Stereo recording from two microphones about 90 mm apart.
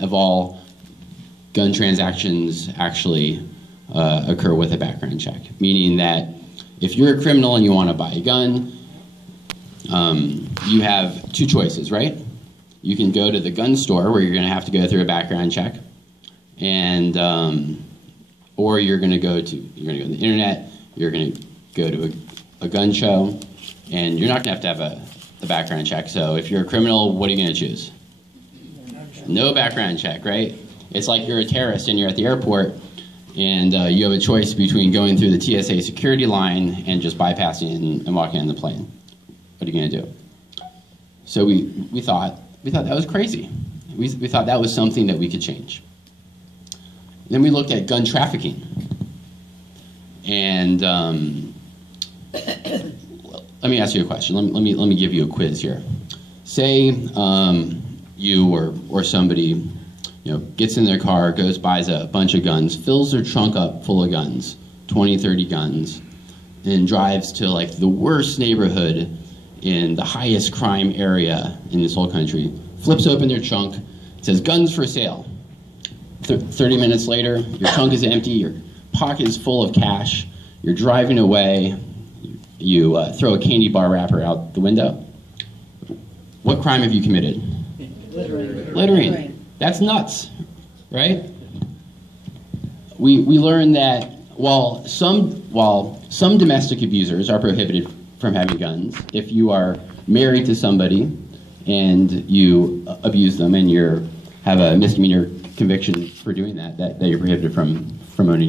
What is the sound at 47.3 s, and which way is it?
Speech, 35° left (ahead or behind).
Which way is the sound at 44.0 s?
40° left (ahead or behind).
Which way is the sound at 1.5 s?
45° left (ahead or behind).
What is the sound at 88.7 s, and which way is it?
A man's voice, 25° left (ahead or behind).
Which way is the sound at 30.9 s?
35° left (ahead or behind).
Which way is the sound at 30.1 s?
20° left (ahead or behind).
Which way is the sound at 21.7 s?
35° left (ahead or behind).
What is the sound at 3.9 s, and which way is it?
Speech, 40° left (ahead or behind).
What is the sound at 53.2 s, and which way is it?
Speech, 40° left (ahead or behind).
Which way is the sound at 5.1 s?
40° left (ahead or behind).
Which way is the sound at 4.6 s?
25° left (ahead or behind).